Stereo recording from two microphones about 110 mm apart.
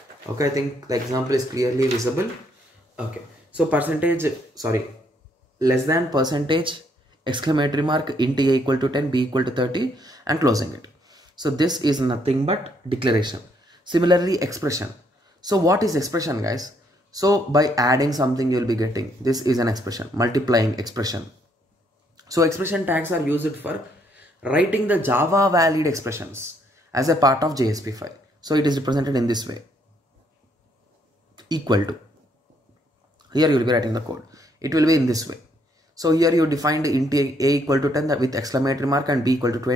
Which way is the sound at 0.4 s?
30° right (ahead or behind).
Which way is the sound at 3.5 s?
15° right (ahead or behind).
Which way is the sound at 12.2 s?
60° right (ahead or behind).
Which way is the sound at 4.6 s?
30° right (ahead or behind).